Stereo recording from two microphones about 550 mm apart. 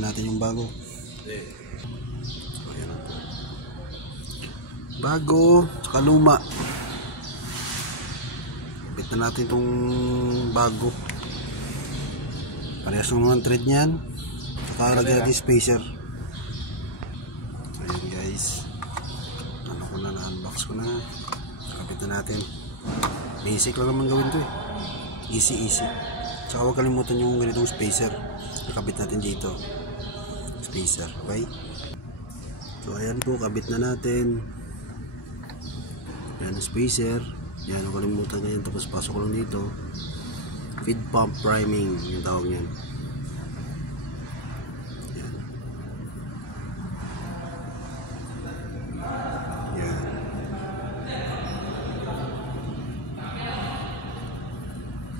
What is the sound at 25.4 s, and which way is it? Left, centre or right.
A man's voice, left.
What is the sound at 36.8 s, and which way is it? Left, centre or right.
Speech, left.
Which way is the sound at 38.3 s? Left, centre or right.
Left.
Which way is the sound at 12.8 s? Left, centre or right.
Left.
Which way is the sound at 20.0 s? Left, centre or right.
Left.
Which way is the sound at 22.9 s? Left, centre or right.
Left.